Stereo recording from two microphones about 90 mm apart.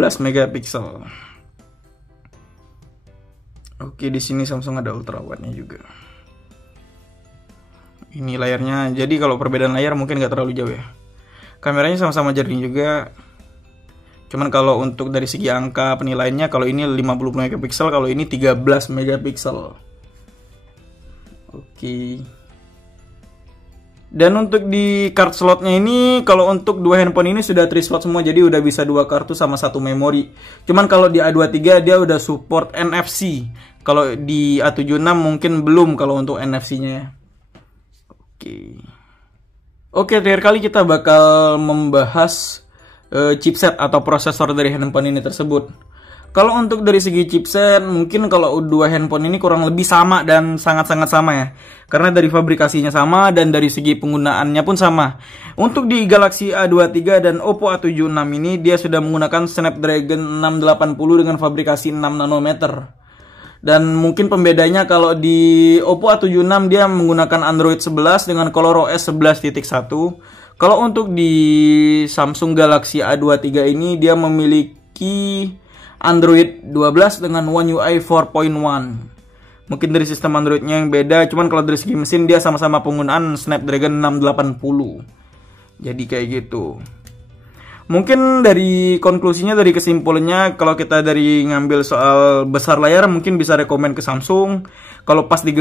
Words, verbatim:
sebelas megapiksel. Oke, di sini Samsung ada ultrawide-nya juga. Ini layarnya, jadi kalau perbedaan layar mungkin nggak terlalu jauh ya. Kameranya sama-sama jernih juga. Cuman kalau untuk dari segi angka penilaiannya, kalau ini lima puluh megapiksel, kalau ini tiga belas megapiksel. Oke. Dan untuk di card slotnya ini, kalau untuk dua handphone ini sudah three slot semua, jadi udah bisa dua kartu sama satu memori. Cuman kalau di A dua puluh tiga dia udah support N F C. Kalau di A tujuh puluh enam mungkin belum kalau untuk N F C-nya ya. Oke, Oke, terakhir kali kita bakal membahas uh, chipset atau prosesor dari handphone ini tersebut. Kalau untuk dari segi chipset, mungkin kalau dua handphone ini kurang lebih sama dan sangat-sangat sama ya. Karena dari fabrikasinya sama dan dari segi penggunaannya pun sama. Untuk di Galaxy A dua puluh tiga dan Oppo A tujuh puluh enam ini, dia sudah menggunakan Snapdragon enam delapan nol dengan fabrikasi enam nanometer. Dan mungkin pembedanya kalau di Oppo A tujuh puluh enam dia menggunakan Android sebelas dengan ColorOS sebelas titik satu. Kalau untuk di Samsung Galaxy A dua puluh tiga ini dia memiliki Android dua belas dengan One U I empat titik satu. Mungkin dari sistem Androidnya yang beda, cuman kalau dari segi mesin dia sama-sama penggunaan Snapdragon enam delapan nol. Jadi kayak gitu. Mungkin dari konklusinya, dari kesimpulannya, kalau kita dari ngambil soal besar layar mungkin bisa rekomen ke Samsung. Kalau pas di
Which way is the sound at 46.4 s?
30° left (ahead or behind).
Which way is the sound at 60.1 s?
50° left (ahead or behind).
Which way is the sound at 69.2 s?
5° left (ahead or behind).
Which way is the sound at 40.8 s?
35° left (ahead or behind).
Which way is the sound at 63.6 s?
40° left (ahead or behind).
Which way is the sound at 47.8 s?
45° left (ahead or behind).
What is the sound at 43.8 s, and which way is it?
Speech, 15° left (ahead or behind).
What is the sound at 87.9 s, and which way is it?
A man's voice, 20° left (ahead or behind).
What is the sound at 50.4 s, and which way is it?
Speech, 15° right (ahead or behind).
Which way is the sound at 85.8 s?
15° left (ahead or behind).